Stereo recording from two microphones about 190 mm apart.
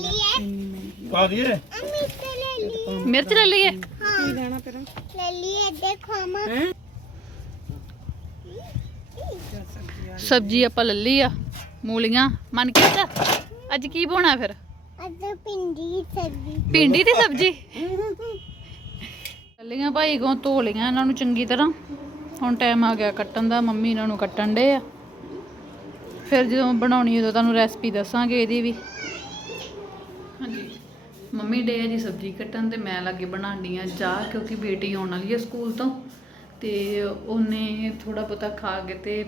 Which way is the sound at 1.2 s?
60° left (ahead or behind).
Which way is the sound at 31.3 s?
Centre (ahead or behind).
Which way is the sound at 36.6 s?
5° left (ahead or behind).